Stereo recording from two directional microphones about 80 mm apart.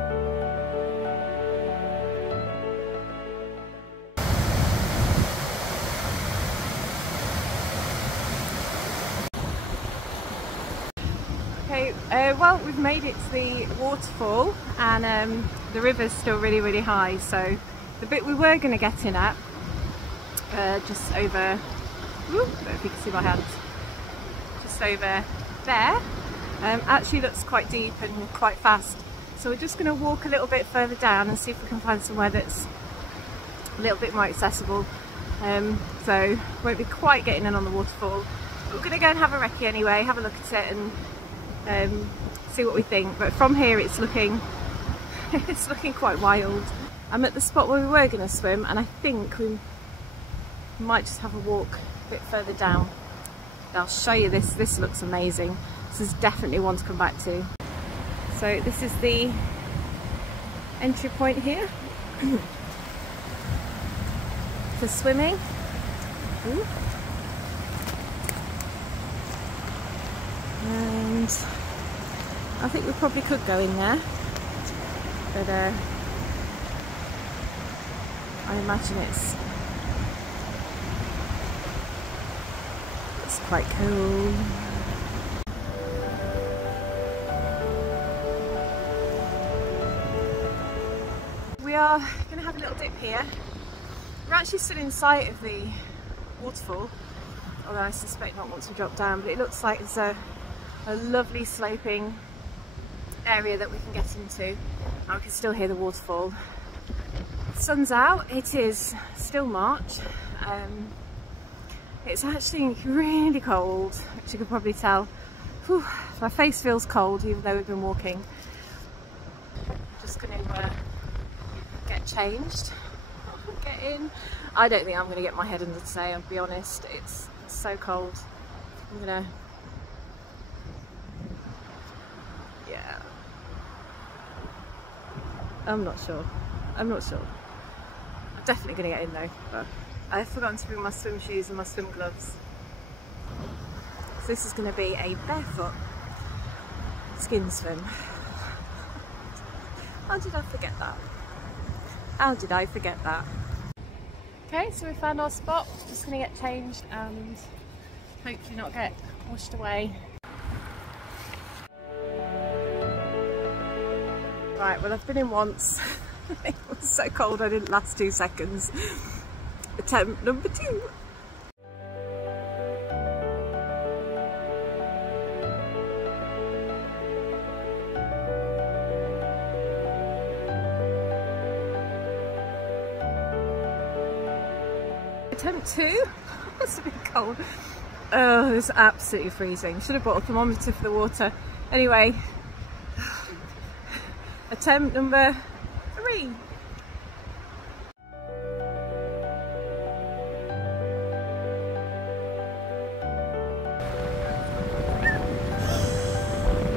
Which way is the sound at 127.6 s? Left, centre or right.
Right.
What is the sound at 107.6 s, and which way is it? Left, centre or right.
A woman's voice, right.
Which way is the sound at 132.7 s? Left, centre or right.
Right.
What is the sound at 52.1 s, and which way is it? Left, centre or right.
Speech, right.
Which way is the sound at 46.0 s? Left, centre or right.
Right.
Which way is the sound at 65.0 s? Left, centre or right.
Right.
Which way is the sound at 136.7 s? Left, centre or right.
Right.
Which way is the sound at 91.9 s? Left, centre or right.
Right.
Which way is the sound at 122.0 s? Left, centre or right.
Right.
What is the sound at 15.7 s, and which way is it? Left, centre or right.
Speech, centre.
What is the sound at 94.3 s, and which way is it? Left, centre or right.
Speech, right.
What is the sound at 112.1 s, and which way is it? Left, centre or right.
Speech, right.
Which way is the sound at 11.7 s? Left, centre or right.
Centre.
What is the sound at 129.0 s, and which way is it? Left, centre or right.
Speech, right.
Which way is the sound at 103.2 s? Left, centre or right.
Right.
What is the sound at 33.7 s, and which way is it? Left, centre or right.
Speech, right.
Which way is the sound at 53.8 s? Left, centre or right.
Right.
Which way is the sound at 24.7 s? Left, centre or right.
Centre.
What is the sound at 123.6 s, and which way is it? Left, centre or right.
Speech, right.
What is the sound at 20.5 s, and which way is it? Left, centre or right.
Speech, right.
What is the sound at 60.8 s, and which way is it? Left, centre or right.
Speech, right.